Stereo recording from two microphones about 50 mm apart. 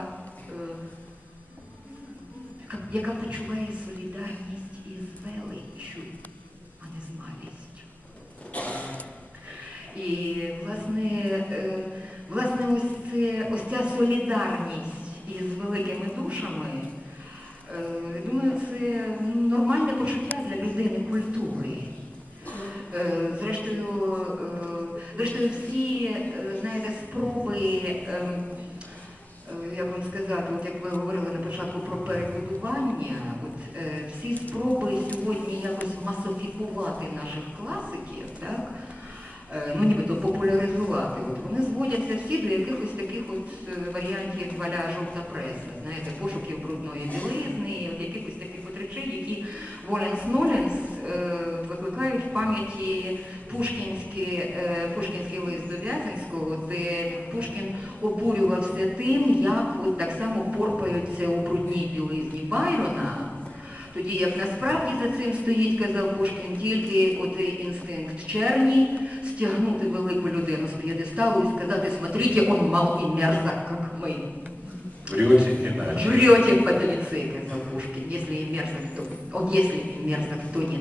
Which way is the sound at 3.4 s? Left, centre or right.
Right.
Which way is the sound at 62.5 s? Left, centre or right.
Centre.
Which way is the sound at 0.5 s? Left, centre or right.
Centre.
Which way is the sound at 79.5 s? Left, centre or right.
Right.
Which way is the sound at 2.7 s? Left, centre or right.
Right.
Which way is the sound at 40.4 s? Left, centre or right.
Centre.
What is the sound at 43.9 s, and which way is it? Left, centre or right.
A man's voice, right.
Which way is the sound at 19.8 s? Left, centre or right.
Centre.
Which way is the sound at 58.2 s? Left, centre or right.
Centre.